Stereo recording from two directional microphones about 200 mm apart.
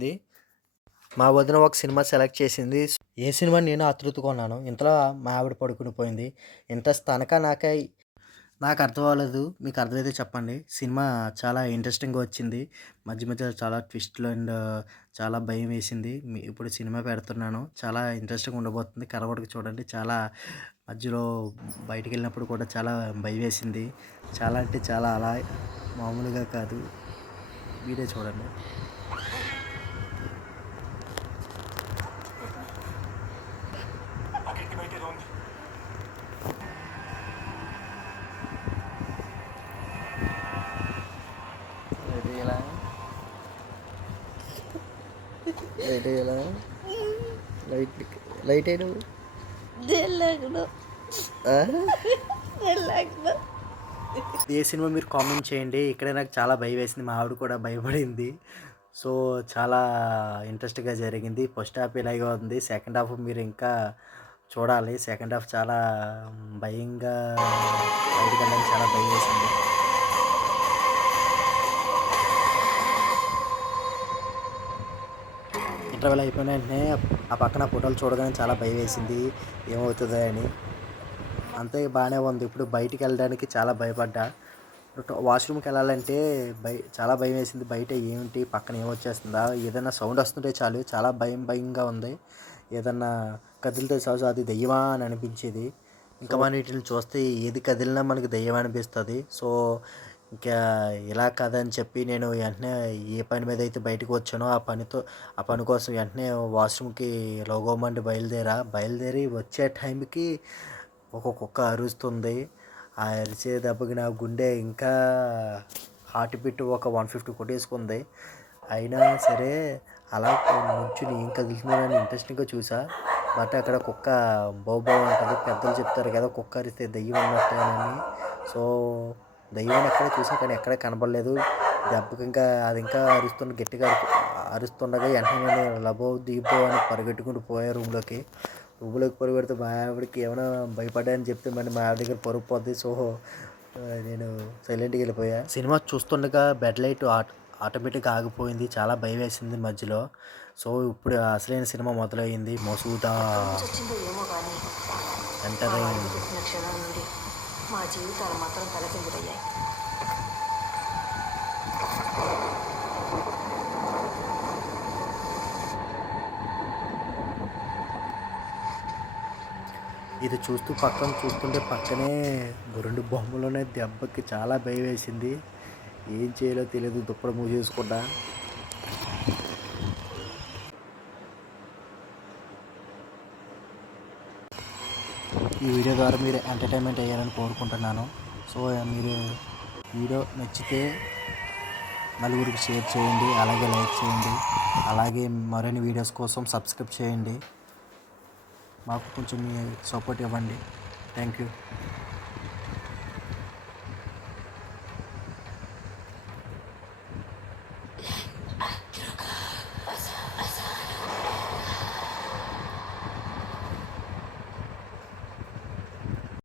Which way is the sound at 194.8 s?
15° left (ahead or behind).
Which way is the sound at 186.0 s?
15° left (ahead or behind).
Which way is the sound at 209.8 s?
15° left (ahead or behind).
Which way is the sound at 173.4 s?
10° left (ahead or behind).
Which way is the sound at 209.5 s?
5° right (ahead or behind).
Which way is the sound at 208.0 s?
15° left (ahead or behind).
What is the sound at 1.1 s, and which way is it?
Speech, 45° left (ahead or behind).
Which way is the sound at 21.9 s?
10° left (ahead or behind).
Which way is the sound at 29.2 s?
Centre (ahead or behind).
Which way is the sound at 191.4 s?
5° left (ahead or behind).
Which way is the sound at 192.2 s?
10° left (ahead or behind).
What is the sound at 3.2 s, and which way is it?
Speech, 30° left (ahead or behind).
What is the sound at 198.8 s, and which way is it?
Speech, 10° left (ahead or behind).